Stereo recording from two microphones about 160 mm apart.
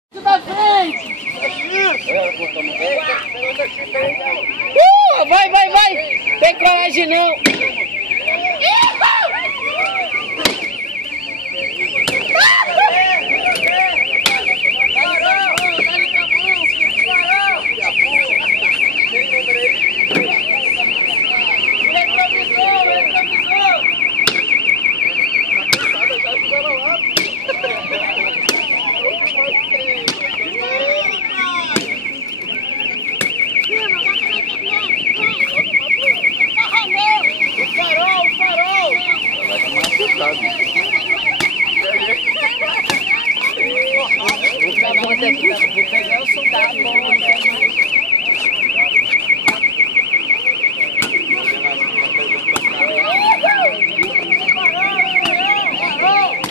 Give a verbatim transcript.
Da frente! Uh, vai, vai, vai! Tem coragem não! Vou pegar o soldado.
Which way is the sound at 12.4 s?
30° right (ahead or behind).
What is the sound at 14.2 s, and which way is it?
Car alarm, 5° left (ahead or behind).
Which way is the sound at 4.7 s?
55° right (ahead or behind).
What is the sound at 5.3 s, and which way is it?
Speech, 55° right (ahead or behind).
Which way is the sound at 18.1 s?
55° left (ahead or behind).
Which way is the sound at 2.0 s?
40° right (ahead or behind).